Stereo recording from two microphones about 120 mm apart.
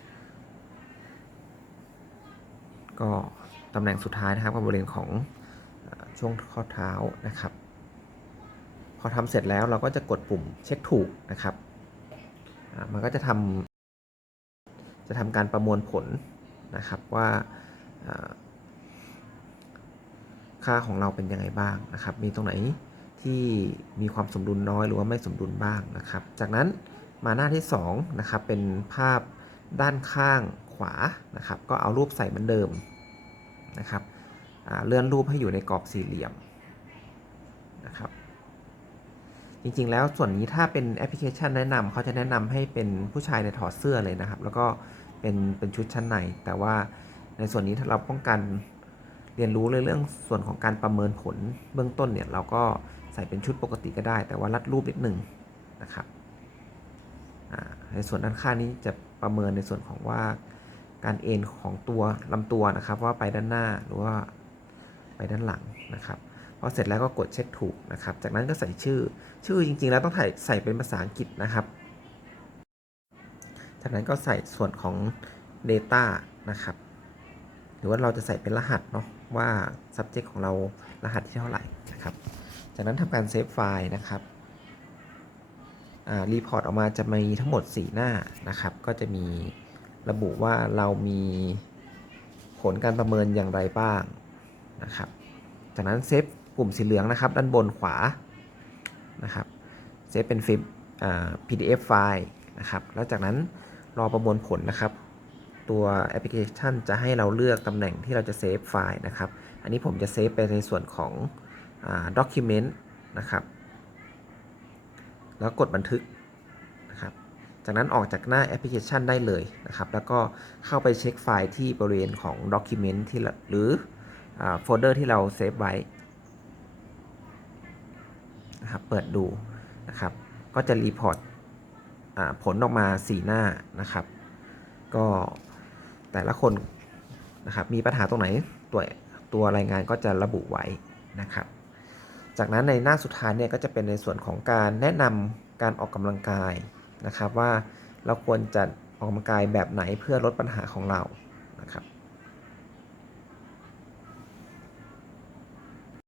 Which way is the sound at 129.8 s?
20° left (ahead or behind).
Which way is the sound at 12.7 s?
25° left (ahead or behind).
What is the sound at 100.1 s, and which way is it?
Speech, 25° left (ahead or behind).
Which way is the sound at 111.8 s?
20° left (ahead or behind).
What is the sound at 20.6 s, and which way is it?
Speech, 25° left (ahead or behind).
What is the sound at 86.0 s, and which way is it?
Speech, 30° left (ahead or behind).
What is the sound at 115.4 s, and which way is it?
Speech, 25° left (ahead or behind).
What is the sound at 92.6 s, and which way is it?
Speech, 35° left (ahead or behind).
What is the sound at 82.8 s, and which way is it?
Speech, 35° left (ahead or behind).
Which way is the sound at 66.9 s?
25° left (ahead or behind).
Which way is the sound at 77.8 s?
25° left (ahead or behind).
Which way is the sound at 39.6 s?
25° left (ahead or behind).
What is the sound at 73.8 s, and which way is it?
Speech, 25° left (ahead or behind).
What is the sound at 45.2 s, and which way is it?
Speech, 25° left (ahead or behind).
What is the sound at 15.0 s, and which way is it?
Speech, 30° left (ahead or behind).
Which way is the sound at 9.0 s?
30° left (ahead or behind).